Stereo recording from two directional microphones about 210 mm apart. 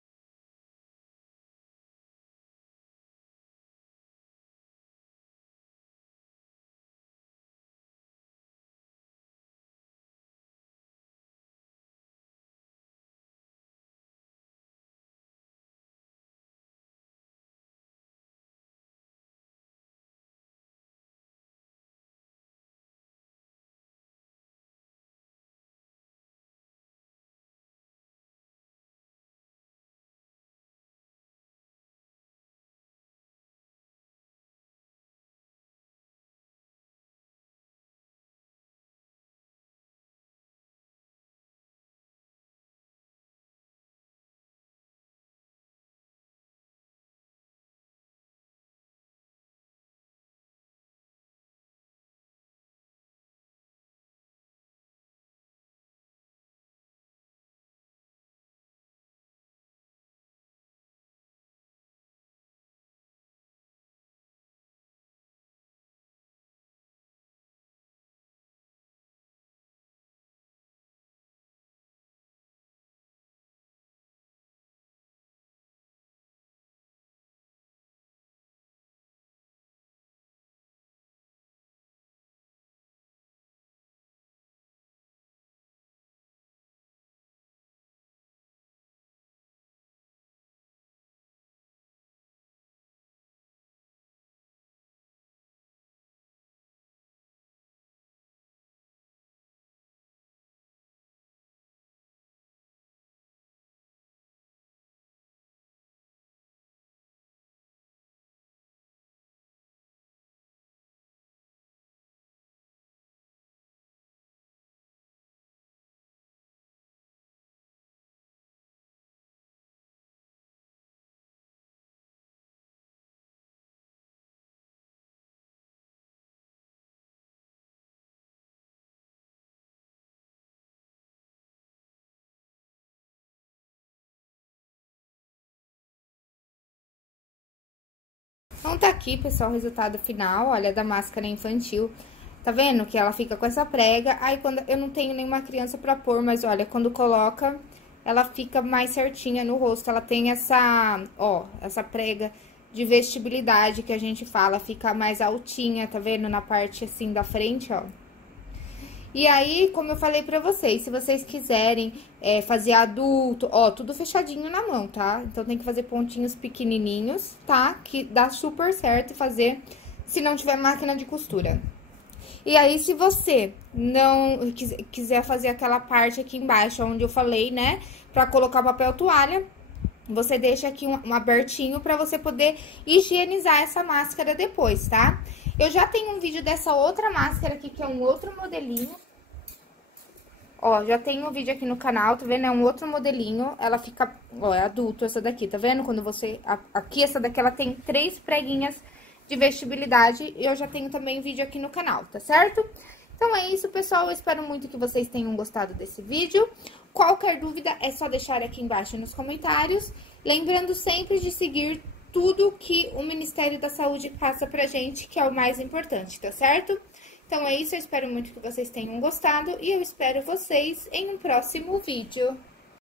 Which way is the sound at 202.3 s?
15° left (ahead or behind).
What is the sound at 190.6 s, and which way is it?
A woman's voice, 10° left (ahead or behind).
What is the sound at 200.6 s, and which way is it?
A woman's voice, 25° left (ahead or behind).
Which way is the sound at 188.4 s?
Centre (ahead or behind).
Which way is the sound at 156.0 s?
30° left (ahead or behind).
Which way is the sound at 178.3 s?
30° left (ahead or behind).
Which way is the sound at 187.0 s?
Centre (ahead or behind).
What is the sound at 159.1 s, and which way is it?
A woman's voice, 30° left (ahead or behind).